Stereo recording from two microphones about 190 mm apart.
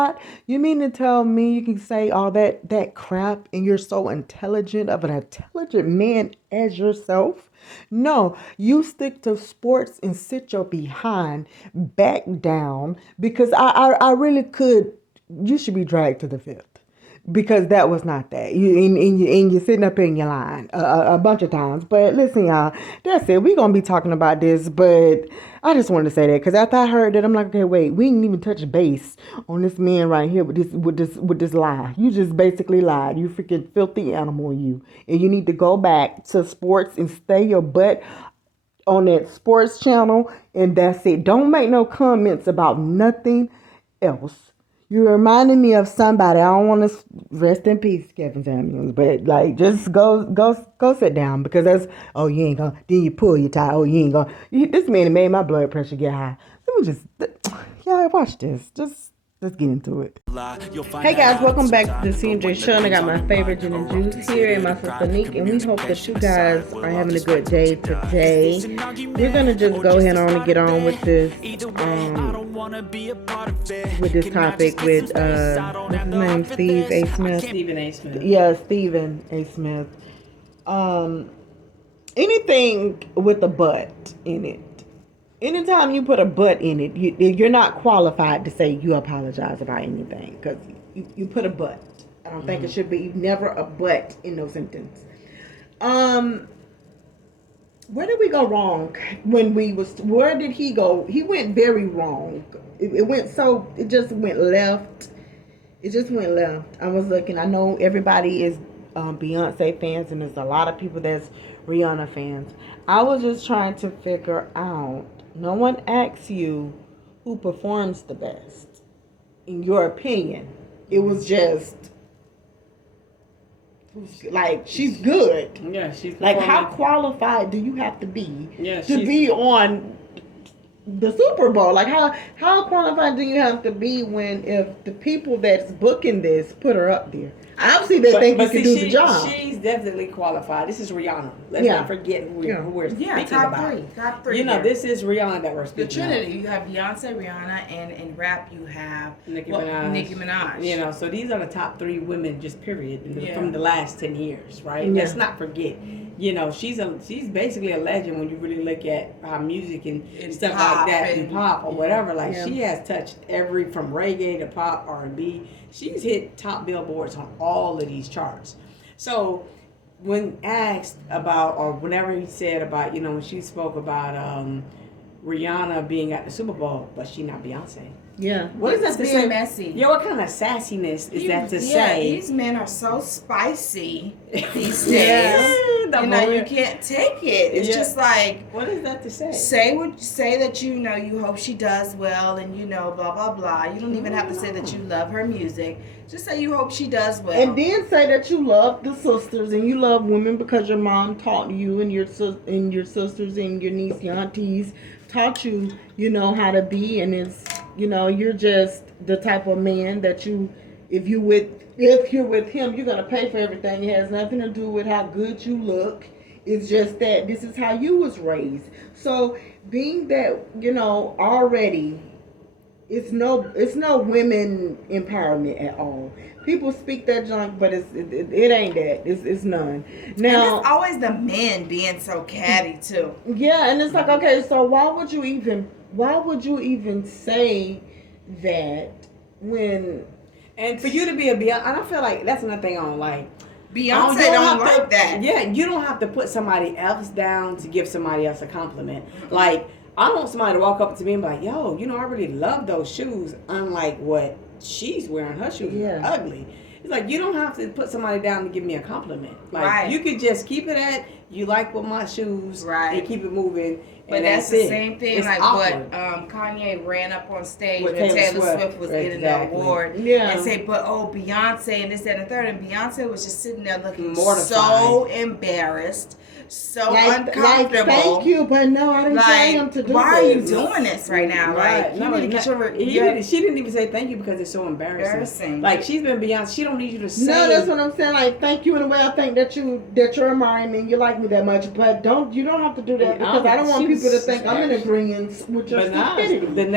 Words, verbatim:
You mean to tell me you can say all that that crap and you're so intelligent of an intelligent man as yourself? No, you stick to sports and sit your behind back down, because I, I, I really could, you should be dragged to the fifth. Because that was not that. You and, and, you, and you're sitting up in your line a, a bunch of times. But listen, y'all, that's it. We're going to be talking about this. But I just wanted to say that, because after I heard that, I'm like, okay, wait, we didn't even touch base on this man right here with this with this with this lie. You just basically lied. You freaking filthy animal, you. And you need to go back to sports and stay your butt on that sports channel. And that's it. Don't make no comments about nothing else. You're reminding me of somebody. I don't want to rest in peace, Kevin Samuels, but like, just go, go, go sit down, because that's, oh, you ain't gonna, then you pull your tie. Oh, you ain't gonna, you, this man made my blood pressure get high. Let me just, yeah, watch this. Just, let's get into it. Hey guys, welcome back to the C M J Show. And I got my favorite gin and juice here and my sister Nick, and we hope that you guys are having a good day today. We're gonna just go ahead on and get on with this, um, with this topic with uh, what's his name, Steve A. Smith. Stephen A. Smith. Yeah, Stephen A. Smith. Um, anything with a butt in it. Anytime you put a butt in it, you, you're not qualified to say you apologize about anything, because you, you put a butt. I don't mm-hmm. think it should be never a butt in no sentence. Um, where did we go wrong when we was? Where did he go? He went very wrong. It, it went so. It just went left. It just went left. I was looking. I know everybody is um, Beyonce fans, and there's a lot of people that's Rihanna fans. I was just trying to figure out. No one asks you who performs the best, in your opinion. It was just like, she's good. Yeah, she's like, how qualified do you have to be yeah, to be on the Super Bowl? Like, how how qualified do you have to be when, if the people that's booking this put her up there? Obviously, they but, think but you see, can do she, the job. She's definitely qualified. This is Rihanna. Let's yeah. not forget who, yeah. who we're yeah, speaking top about. Three. Top three. You know, here. This is Rihanna that we're speaking about. The Trinity. You have Beyonce, Rihanna, and in rap you have Nicki well, Minaj. Nicki Minaj. You know, so these are the top three women, just period, yeah. from the last ten years, right? Yeah. Let's not forget. You know, she's a she's basically a legend when you really look at uh, music and, and stuff like that, and, and pop or yeah. whatever. Like, yeah. she has touched every, from reggae to pop, R and B. She's hit top billboards on all of these charts. So when asked about, or whenever he said about, you know, when she spoke about um, Rihanna being at the Super Bowl, but she not Beyonce. Yeah. What is that to say? Messy. Yeah, what kind of sassiness is he, that to yeah, say? These men are so spicy these days. yeah. You know, you can't take it. It's yeah. just like, what is that to say? Say what say that you know you hope she does well, and you know blah blah blah. You don't even have to say that you love her music. Just say you hope she does well. And then say that you love the sisters and you love women because your mom taught you, and your and your sisters and your niece, your aunties taught you, you know, how to be, and it's, you know, you're just the type of man that you, if you with, if you're with him, you're gonna pay for everything. It has nothing to do with how good you look. It's just that this is how you was raised. So being that, you know, already, it's no, it's no women empowerment at all. People speak that junk, but it's it, it, it ain't that. It's it's none. Now, and it's always the men being so catty too. Yeah, and it's like, okay, so why would you even why would you even say that when? And for you to be a Beyonce, I don't feel like that's another thing on like Beyonce don't, don't like to, that. Yeah, you don't have to put somebody else down to give somebody else a compliment. Like, I want somebody to walk up to me and be like, yo, you know, I really love those shoes, unlike what she's wearing. Her shoes yeah. are ugly. It's like, you don't have to put somebody down to give me a compliment. Like, right. you could just keep it at, you like with my shoes, right. and keep it moving. But that's, that's the it. same thing, it's like awkward. What um, Kanye ran up on stage when Taylor, Taylor Swift, Swift was exactly. getting the award, yeah. and say, but oh, Beyonce, and this, that, and the third, and Beyonce was just sitting there looking mortified. So embarrassed, so like, uncomfortable. Like, thank you, but no, I didn't like, tell him to do why this. Why are you doing this right now? Right. Like, no, you need to get your, you didn't, she didn't even say thank you because it's so embarrassing. embarrassing. Like, she's been Beyonce, she don't need you to say. No, that's what I'm saying. Like, thank you in a way. I think that you that you're admiring me and you like me that much, but don't you don't have to do that because I don't want people to think I'm in agreement with your stupidity.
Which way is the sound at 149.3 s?
30° left (ahead or behind).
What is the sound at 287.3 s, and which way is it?
A woman's voice, 60° right (ahead or behind).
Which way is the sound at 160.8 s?
30° left (ahead or behind).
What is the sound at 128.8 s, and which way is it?
A woman's voice, 40° right (ahead or behind).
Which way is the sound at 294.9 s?
45° right (ahead or behind).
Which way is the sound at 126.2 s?
40° right (ahead or behind).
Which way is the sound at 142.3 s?
60° right (ahead or behind).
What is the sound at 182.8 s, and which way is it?
Speech, 80° left.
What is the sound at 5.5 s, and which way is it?
Speech, 25° right (ahead or behind).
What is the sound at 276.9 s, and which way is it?
A woman's voice, 60° right (ahead or behind).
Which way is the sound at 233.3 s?
55° right (ahead or behind).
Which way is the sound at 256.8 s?
30° left (ahead or behind).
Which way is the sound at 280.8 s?
75° left (ahead or behind).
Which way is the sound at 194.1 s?
75° left (ahead or behind).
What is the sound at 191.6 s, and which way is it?
A woman's voice, 75° left (ahead or behind).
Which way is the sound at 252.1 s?
30° left (ahead or behind).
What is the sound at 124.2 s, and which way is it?
A woman's voice, 40° right (ahead or behind).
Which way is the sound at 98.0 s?
55° right (ahead or behind).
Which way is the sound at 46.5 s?
5° right (ahead or behind).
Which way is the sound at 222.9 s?
60° right (ahead or behind).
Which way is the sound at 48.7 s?
30° right (ahead or behind).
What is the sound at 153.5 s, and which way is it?
Speech, 30° left (ahead or behind).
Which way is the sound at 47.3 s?
25° right (ahead or behind).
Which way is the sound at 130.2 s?
40° right (ahead or behind).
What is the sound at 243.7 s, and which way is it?
Speech, 85° left.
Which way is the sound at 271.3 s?
75° left (ahead or behind).